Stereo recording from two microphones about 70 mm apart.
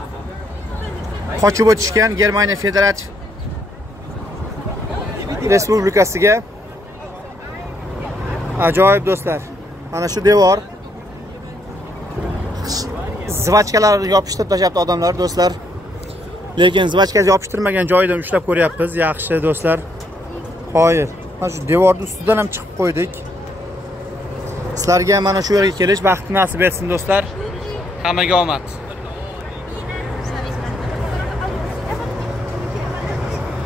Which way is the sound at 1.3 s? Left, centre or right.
Right.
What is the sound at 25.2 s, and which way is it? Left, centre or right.
Speech, right.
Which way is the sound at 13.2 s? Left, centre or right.
Right.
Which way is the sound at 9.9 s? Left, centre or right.
Right.